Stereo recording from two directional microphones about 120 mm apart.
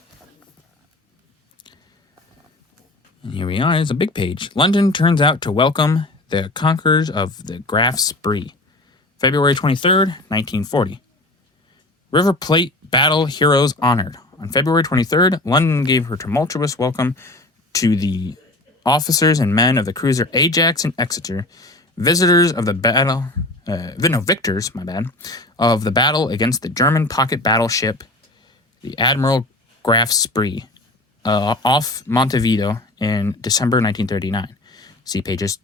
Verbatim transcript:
And here we are. It's a big page. London turns out to welcome the conquerors of the Graf Spree. February twenty-third, nineteen forty. River Plate battle heroes honored. On February twenty-third, London gave her tumultuous welcome to the officers and men of the cruiser Ajax and Exeter, visitors of the battle, uh, no, victors, my bad, of the battle against the German pocket battleship, the Admiral Graf Spree, uh, off Montevideo in December nineteen thirty-nine. See pages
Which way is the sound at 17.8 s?
30° left (ahead or behind).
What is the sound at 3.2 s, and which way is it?
Speech, 45° left (ahead or behind).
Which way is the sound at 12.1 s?
35° left (ahead or behind).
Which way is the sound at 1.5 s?
40° left (ahead or behind).